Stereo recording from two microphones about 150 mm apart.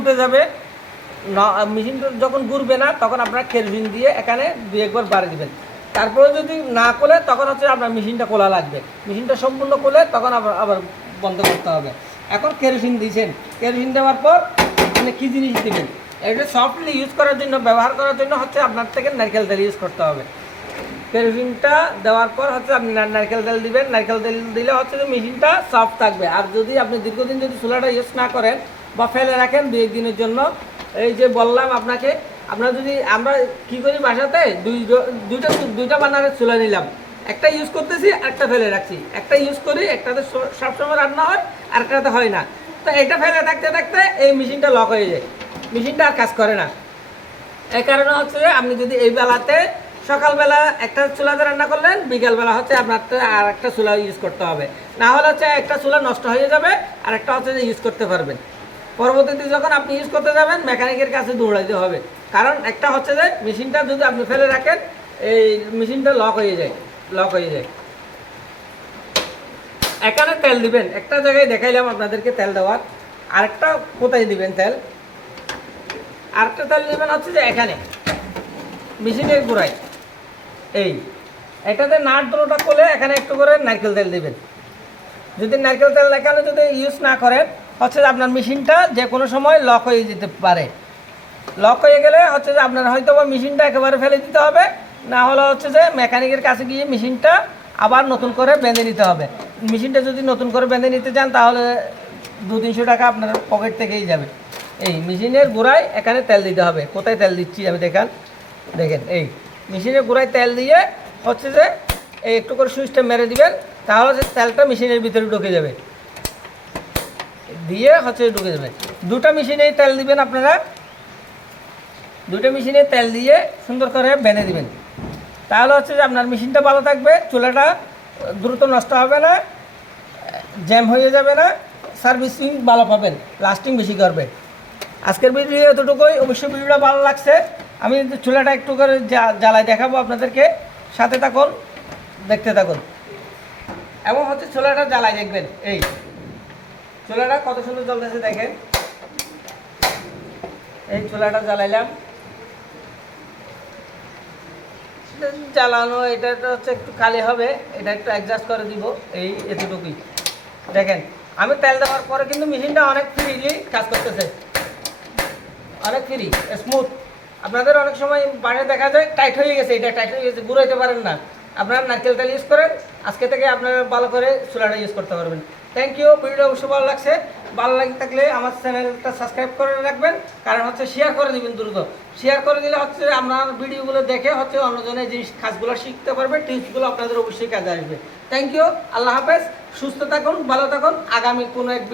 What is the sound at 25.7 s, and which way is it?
A woman's voice, 10° left (ahead or behind).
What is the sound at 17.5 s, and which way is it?
A man's voice, 10° left (ahead or behind).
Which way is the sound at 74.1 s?
15° left (ahead or behind).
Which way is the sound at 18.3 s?
20° right (ahead or behind).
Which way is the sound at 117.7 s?
Centre (ahead or behind).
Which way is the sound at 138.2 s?
5° right (ahead or behind).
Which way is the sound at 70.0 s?
Centre (ahead or behind).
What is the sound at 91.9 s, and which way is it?
A man's voice, 10° left (ahead or behind).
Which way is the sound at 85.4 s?
10° left (ahead or behind).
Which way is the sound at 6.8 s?
5° right (ahead or behind).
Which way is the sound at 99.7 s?
5° left (ahead or behind).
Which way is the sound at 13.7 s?
30° right (ahead or behind).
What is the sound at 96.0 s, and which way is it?
Speech, centre (ahead or behind).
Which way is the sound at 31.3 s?
5° left (ahead or behind).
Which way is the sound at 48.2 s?
5° left (ahead or behind).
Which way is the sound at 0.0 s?
20° right (ahead or behind).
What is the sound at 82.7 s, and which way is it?
A man's voice, 5° right (ahead or behind).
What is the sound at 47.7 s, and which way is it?
A woman's voice, centre (ahead or behind).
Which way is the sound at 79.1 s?
5° left (ahead or behind).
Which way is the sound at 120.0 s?
5° right (ahead or behind).